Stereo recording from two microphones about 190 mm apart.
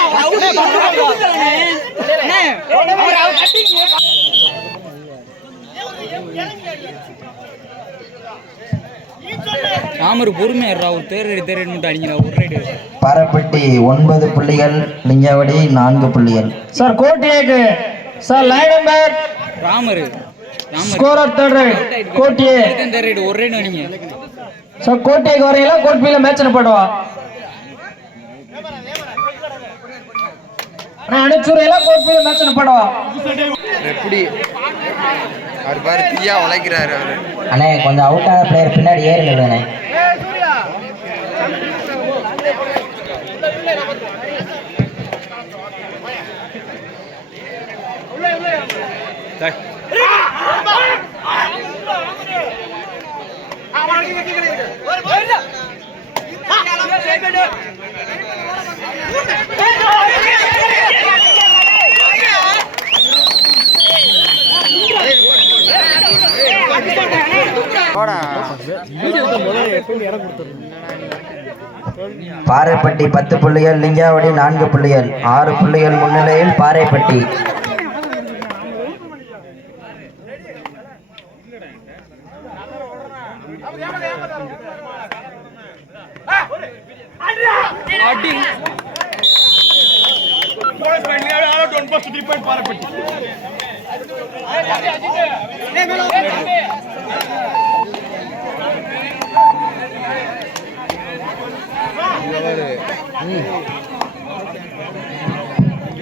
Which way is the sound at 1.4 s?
10° right (ahead or behind).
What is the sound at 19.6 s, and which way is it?
Speech, 55° right (ahead or behind).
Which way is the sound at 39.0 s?
10° right (ahead or behind).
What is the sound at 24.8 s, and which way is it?
A man's voice, 10° left (ahead or behind).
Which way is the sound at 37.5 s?
30° right (ahead or behind).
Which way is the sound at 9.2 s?
Centre (ahead or behind).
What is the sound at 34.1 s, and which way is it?
Speech, 25° right (ahead or behind).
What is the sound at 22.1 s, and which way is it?
A man's voice, 5° right (ahead or behind).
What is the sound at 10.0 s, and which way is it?
Speech, 55° right (ahead or behind).